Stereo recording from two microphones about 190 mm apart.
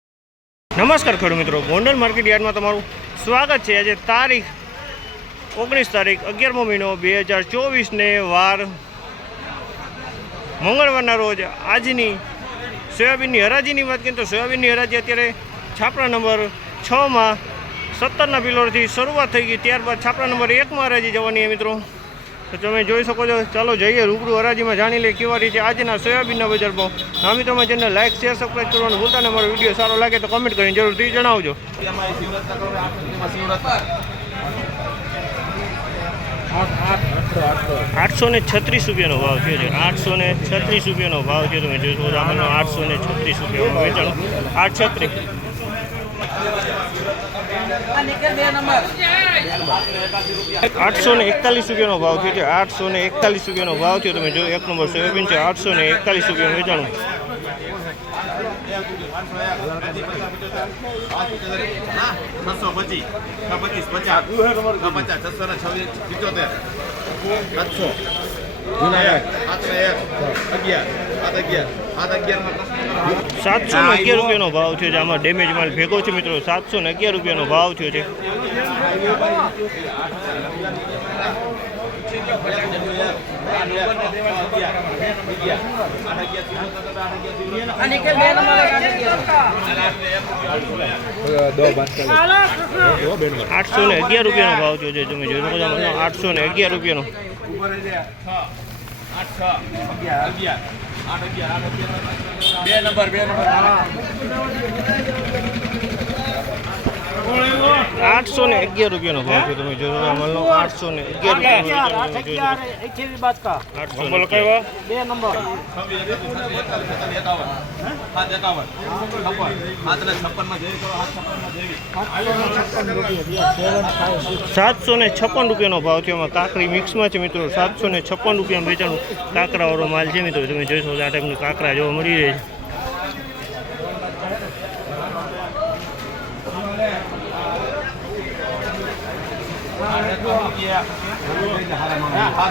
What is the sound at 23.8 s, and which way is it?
Speech, 15° right (ahead or behind).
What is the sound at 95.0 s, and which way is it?
Speech, 10° right (ahead or behind).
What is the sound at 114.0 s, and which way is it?
Speech, 40° right (ahead or behind).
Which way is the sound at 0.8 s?
Centre (ahead or behind).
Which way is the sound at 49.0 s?
50° right (ahead or behind).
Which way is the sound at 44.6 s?
5° right (ahead or behind).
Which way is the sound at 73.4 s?
Centre (ahead or behind).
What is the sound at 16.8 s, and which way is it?
Speech, 5° right (ahead or behind).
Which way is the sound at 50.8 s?
5° right (ahead or behind).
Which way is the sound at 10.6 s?
Centre (ahead or behind).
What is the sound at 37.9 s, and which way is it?
Speech, 5° right (ahead or behind).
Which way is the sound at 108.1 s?
5° right (ahead or behind).